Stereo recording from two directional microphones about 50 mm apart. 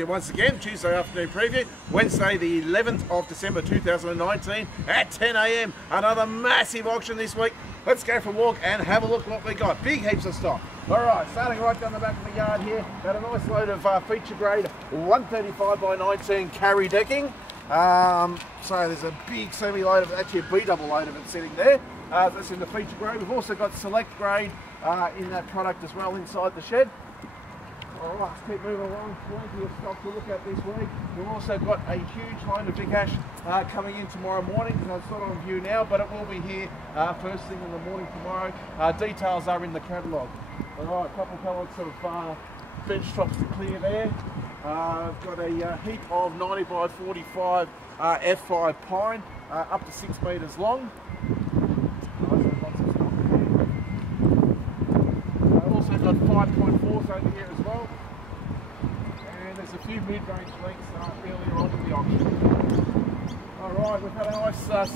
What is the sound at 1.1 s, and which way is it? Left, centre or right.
Speech, centre.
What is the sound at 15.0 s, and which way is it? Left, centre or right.
Speech, right.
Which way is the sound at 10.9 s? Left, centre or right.
Left.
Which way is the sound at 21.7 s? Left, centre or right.
Left.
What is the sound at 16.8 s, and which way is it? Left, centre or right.
Speech, left.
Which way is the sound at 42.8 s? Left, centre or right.
Right.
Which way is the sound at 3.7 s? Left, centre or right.
Centre.